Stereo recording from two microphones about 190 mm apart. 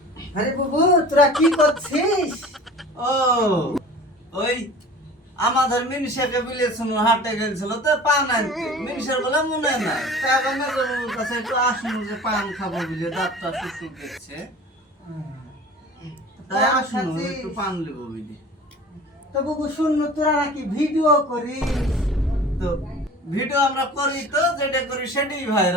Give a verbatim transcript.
আরে বাবু তোরা কি করছিস? ও ওই আমাদের মিনিশাকে বলেছিল হাটে গেছিল তো পান আনতে, মিনিশার বলে মনে নাই, তারপর মেজবাবুর কাছে একটু আসুন যে পান খাবো বলে দাঁতটা শুকু করছে, তাই আসুন একটু পান নেবো বলে। তো বাবু শুন তোরা নাকি ভিডিও করিস? তো ভিডিও আমরা করি, তো যেটা করি সেটাই ভাইরাল।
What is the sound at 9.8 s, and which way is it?
Speech, centre (ahead or behind).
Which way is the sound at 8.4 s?
Centre (ahead or behind).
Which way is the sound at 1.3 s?
Centre (ahead or behind).